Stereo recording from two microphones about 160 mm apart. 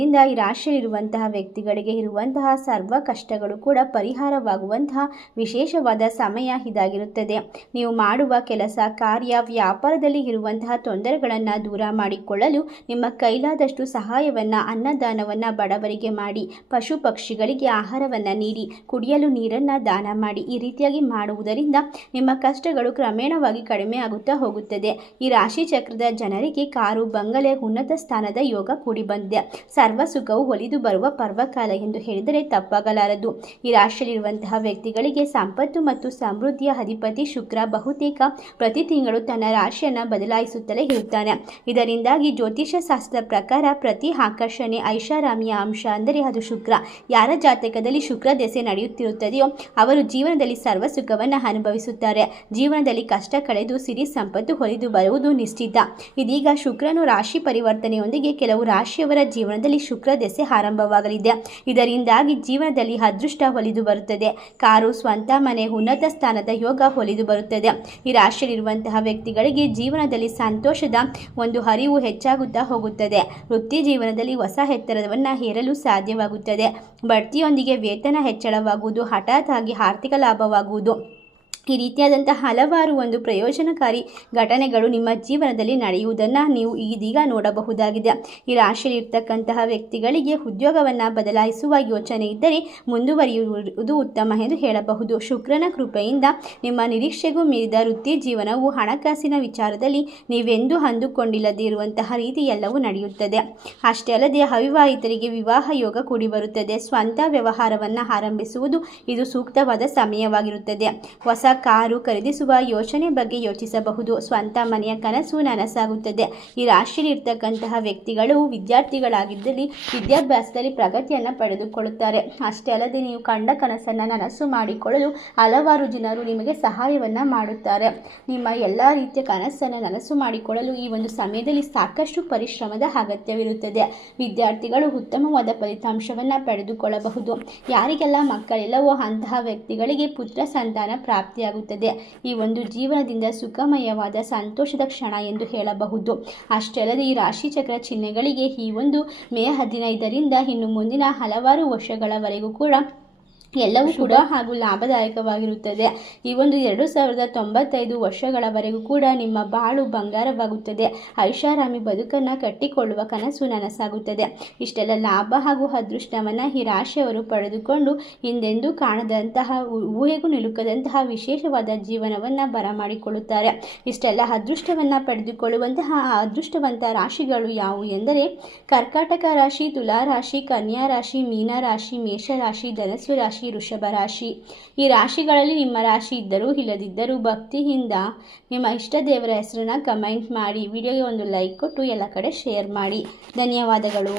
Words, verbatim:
ಇಂದ ಈ ರಾಶಿಯಲ್ಲಿರುವಂತಹ ವ್ಯಕ್ತಿಗಳಿಗೆ ಇರುವಂತಹ ಸರ್ವ ಕಷ್ಟಗಳು ಕೂಡ ಪರಿಹಾರವಾಗುವಂತಹ ವಿಶೇಷವಾದ ಸಮಯ ಇದಾಗಿರುತ್ತದೆ. ನೀವು ಮಾಡುವ ಕೆಲಸ ಕಾರ್ಯ ವ್ಯಾಪಾರದಲ್ಲಿ ಇರುವಂತಹ ತೊಂದರೆಗಳನ್ನು ದೂರ ಮಾಡಿಕೊಳ್ಳಲು ನಿಮ್ಮ ಕೈಲಾದಷ್ಟು ಸಹಾಯವನ್ನು ಅನ್ನದಾನವನ್ನು ಬಡವರಿಗೆ ಮಾಡಿ, ಪಶು ಪಕ್ಷಿಗಳಿಗೆ ಆಹಾರವನ್ನು ನೀಡಿ, ಕುಡಿಯಲು ನೀರನ್ನು ದಾನ ಮಾಡಿ. ಈ ರೀತಿಯಾಗಿ ಮಾಡುವುದರಿಂದ ನಿಮ್ಮ ಕಷ್ಟಗಳು ಕ್ರಮೇಣವಾಗಿ ಕಡಿಮೆ ಆಗುತ್ತಾ ಹೋಗುತ್ತದೆ. ಈ ರಾಶಿ ಚಕ್ರದ ಜನರಿಗೆ ಕಾರು ಬಂಗಲೆ ಉನ್ನತ ಸ್ಥಾನದ ಯೋಗ ಕೂಡಿ ಬಂದಿದೆ. ಸರ್ವ ಸುಖವು ಒಲಿದು ಬರುವ ಪರ್ವಕಾಲ ಎಂದು ಹೇಳಿದರೆ ತಪ್ಪಾಗಲಾರದು. ಈ ರಾಶಿಯಲ್ಲಿರುವಂತಹ ವ್ಯಕ್ತಿಗಳಿಗೆ ಸಂಪತ್ತು ಮತ್ತು ಸಮೃದ್ಧಿಯ ಅಧಿಪತಿ ಶುಕ್ರ ಬಹುತೇಕ ಪ್ರತಿ ತಿಂಗಳು ತನ್ನ ರಾಶಿಯನ್ನು ಬದಲಾಯಿಸುತ್ತಲೇ ಇರುತ್ತಾನೆ. ಇದರಿಂದಾಗಿ ಜ್ಯೋತಿಷ್ಯ ಶಾಸ್ತ್ರದ ಪ್ರಕಾರ ಪ್ರತಿ ಆಕರ್ಷಣೆ ಐಷಾರಾಮಿಯ ಅಂಶ ಅಂದರೆ ಅದು ಶುಕ್ರ. ಯಾರ ಜಾತಕದಲ್ಲಿ ಶುಕ್ರ ದೆಸೆ ನಡೆಯುತ್ತಿರುತ್ತದೆಯೋ ಅವರು ಜೀವನದಲ್ಲಿ ಸರ್ವ ಸುಖವನ್ನು ಅನುಭವಿಸುತ್ತಾರೆ. ಜೀವನದಲ್ಲಿ ಕಷ್ಟ ಕಳೆದು ಸಿರಿ ಸಂಪತ್ತು ಹೊಲಿದು ಬರುವುದು ನಿಶ್ಚಿತ. ಇದೀಗ ಶುಕ್ರನು ರಾಶಿ ಪರಿವರ್ತನೆಯೊಂದಿಗೆ ಕೆಲವು ರಾಶಿಯವರ ಜೀವನದಲ್ಲಿ ಶುಕ್ರ ದೆಸೆ ಆರಂಭವಾಗಲಿದೆ. ಇದರಿಂದಾಗಿ ಜೀವನದಲ್ಲಿ ಅದೃಷ್ಟ ಹೊಲಿದು ಬರುತ್ತದೆ. ಕಾರು, ಸ್ವಂತ ಮನೆ, ಉನ್ನತ ಸ್ಥಾನದ ಯೋಗ ಹೊಲಿದು ಬರುತ್ತದೆ. ಈ ರಾಶಿಯಲ್ಲಿರುವಂತಹ ವ್ಯಕ್ತಿಗಳಿಗೆ ಜೀವನದಲ್ಲಿ ಸಂತೋಷದ ಒಂದು ಹರಿವು ಹೆಚ್ಚಾಗುತ್ತಾ ಹೋಗುತ್ತದೆ. ವೃತ್ತಿ ಜೀವನದಲ್ಲಿ ಹೊಸ ಎತ್ತರವನ್ನು ಹೇರಲು ಸಾಧ್ಯವಾಗುತ್ತದೆ. ಬಡ್ತಿಯೊಂದಿಗೆ ವೇತನ ಹೆಚ್ಚಳವಾಗುವುದು, ಹಠಾತ್ ಆಗಿ ಆರ್ಥಿಕ ಲಾಭವಾಗುವುದು, ಈ ರೀತಿಯಾದಂಥ ಹಲವಾರು ಒಂದು ಪ್ರಯೋಜನಕಾರಿ ಘಟನೆಗಳು ನಿಮ್ಮ ಜೀವನದಲ್ಲಿ ನಡೆಯುವುದನ್ನು ನೀವು ಇದೀಗ ನೋಡಬಹುದಾಗಿದೆ. ಈ ರಾಶಿಯಲ್ಲಿರ್ತಕ್ಕಂತಹ ವ್ಯಕ್ತಿಗಳಿಗೆ ಉದ್ಯೋಗವನ್ನು ಬದಲಾಯಿಸುವ ಯೋಚನೆ ಇದ್ದರೆ ಮುಂದುವರಿಯುವುದು ಉತ್ತಮ ಎಂದು ಹೇಳಬಹುದು. ಶುಕ್ರನ ಕೃಪೆಯಿಂದ ನಿಮ್ಮ ನಿರೀಕ್ಷೆಗೂ ಮೀರಿದ ವೃತ್ತಿ ಜೀವನವು ಹಣಕಾಸಿನ ವಿಚಾರದಲ್ಲಿ ನೀವೆಂದೂ ಅಂದುಕೊಂಡಿಲ್ಲದೇ ಇರುವಂತಹ ರೀತಿ ಎಲ್ಲವೂ ನಡೆಯುತ್ತದೆ. ಅಷ್ಟೇ ಅಲ್ಲದೆ ಅವಿವಾಹಿತರಿಗೆ ವಿವಾಹ ಯೋಗ ಕೂಡಿ ಬರುತ್ತದೆ. ಸ್ವಂತ ವ್ಯವಹಾರವನ್ನು ಆರಂಭಿಸುವುದು ಇದು ಸೂಕ್ತವಾದ ಸಮಯವಾಗಿರುತ್ತದೆ. ಹೊಸ ಕಾರು ಖರೀದಿಸುವ ಯೋಚನೆ ಬಗ್ಗೆ ಯೋಚಿಸಬಹುದು. ಸ್ವಂತ ಮನೆಯ ಕನಸು ನನಸಾಗುತ್ತದೆ. ಈ ರಾಶಿಯಲ್ಲಿ ಇರ್ತಕ್ಕಂತಹ ವ್ಯಕ್ತಿಗಳು ವಿದ್ಯಾರ್ಥಿಗಳಾಗಿದ್ದಲ್ಲಿ ವಿದ್ಯಾಭ್ಯಾಸದಲ್ಲಿ ಪ್ರಗತಿಯನ್ನು ಪಡೆದುಕೊಳ್ಳುತ್ತಾರೆ. ಅಷ್ಟೇ ಅಲ್ಲದೆ ನೀವು ಕಂಡ ಕನಸನ್ನು ನನಸು ಮಾಡಿಕೊಳ್ಳಲು ಹಲವಾರು ಜನರು ನಿಮಗೆ ಸಹಾಯವನ್ನು ಮಾಡುತ್ತಾರೆ. ನಿಮ್ಮ ಎಲ್ಲ ರೀತಿಯ ಕನಸನ್ನು ನನಸು ಮಾಡಿಕೊಳ್ಳಲು ಈ ಒಂದು ಸಮಯದಲ್ಲಿ ಸಾಕಷ್ಟು ಪರಿಶ್ರಮದ ಅಗತ್ಯವಿರುತ್ತದೆ. ವಿದ್ಯಾರ್ಥಿಗಳು ಉತ್ತಮವಾದ ಫಲಿತಾಂಶವನ್ನು ಪಡೆದುಕೊಳ್ಳಬಹುದು. ಯಾರಿಗೆಲ್ಲ ಮಕ್ಕಳಿಲ್ಲವೋ ಅಂತಹ ವ್ಯಕ್ತಿಗಳಿಗೆ ಪುತ್ರ ಸಂತಾನ ಪ್ರಾಪ್ತಿ ಆಗುತ್ತದೆ. ಈ ಒಂದು ಜೀವನದಿಂದ ಸುಖಮಯವಾದ ಸಂತೋಷದ ಕ್ಷಣ ಎಂದು ಹೇಳಬಹುದು. ಅಷ್ಟೇ ಅಲ್ಲದೆ ಈ ರಾಶಿ ಚಕ್ರ ಚಿಹ್ನೆಗಳಿಗೆ ಈ ಒಂದು ಮೇ ಹದಿನೈದರಿಂದ ಇನ್ನು ಮುಂದಿನ ಹಲವಾರು ವರ್ಷಗಳವರೆಗೂ ಕೂಡ ಎಲ್ಲವೂ ಕೂಡ ಹಾಗೂ ಲಾಭದಾಯಕವಾಗಿರುತ್ತದೆ. ಈ ಒಂದು ಎರಡು ಸಾವಿರದ ತೊಂಬತ್ತೈದು ವರ್ಷಗಳವರೆಗೂ ಕೂಡ ನಿಮ್ಮ ಬಾಳು ಬಂಗಾರವಾಗುತ್ತದೆ. ಐಷಾರಾಮಿ ಬದುಕನ್ನು ಕಟ್ಟಿಕೊಳ್ಳುವ ಕನಸು ನನಸಾಗುತ್ತದೆ. ಇಷ್ಟೆಲ್ಲ ಲಾಭ ಹಾಗೂ ಅದೃಷ್ಟವನ್ನು ಈ ರಾಶಿಯವರು ಪಡೆದುಕೊಂಡು ಹಿಂದೆಂದೂ ಕಾಣದಂತಹ ಊಹೆಗೂ ನಿಲುಕದಂತಹ ವಿಶೇಷವಾದ ಜೀವನವನ್ನು ಬರಮಾಡಿಕೊಳ್ಳುತ್ತಾರೆ. ಇಷ್ಟೆಲ್ಲ ಅದೃಷ್ಟವನ್ನು ಪಡೆದುಕೊಳ್ಳುವಂತಹ ಅದೃಷ್ಟವಂತ ರಾಶಿಗಳು ಯಾವುವು ಎಂದರೆ ಕರ್ಕಾಟಕ ರಾಶಿ, ತುಲಾ ರಾಶಿ, ಕನ್ಯಾ ರಾಶಿ, ಮೀನ ರಾಶಿ, ಮೇಷರಾಶಿ, ಧನಸ್ಸು ರಾಶಿ, ವೃಷಭ ರಾಶಿ. ಈ ರಾಶಿಗಳಲ್ಲಿ ನಿಮ್ಮ ರಾಶಿ ಇದ್ದರೂ ಇಲ್ಲದಿದ್ದರೂ ಭಕ್ತಿಯಿಂದ ನಿಮ್ಮ ಇಷ್ಟ ದೇವರ ಹೆಸರನ್ನ ಕಮೆಂಟ್ ಮಾಡಿ, ವಿಡಿಯೋಗೆ ಒಂದು ಲೈಕ್ ಕೊಟ್ಟು ಎಲ್ಲ ಕಡೆ ಶೇರ್ ಮಾಡಿ. ಧನ್ಯವಾದಗಳು.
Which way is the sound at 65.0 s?
Centre (ahead or behind).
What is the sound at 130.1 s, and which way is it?
A woman's voice, 20° left (ahead or behind).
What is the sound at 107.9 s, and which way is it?
A woman's voice, 5° left (ahead or behind).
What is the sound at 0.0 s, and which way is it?
A woman's voice, 5° left (ahead or behind).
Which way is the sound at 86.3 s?
Centre (ahead or behind).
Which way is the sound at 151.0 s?
25° left (ahead or behind).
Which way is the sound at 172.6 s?
30° left (ahead or behind).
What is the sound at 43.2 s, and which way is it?
A woman's voice, centre (ahead or behind).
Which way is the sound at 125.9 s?
20° left (ahead or behind).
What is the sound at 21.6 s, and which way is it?
A woman's voice, centre (ahead or behind).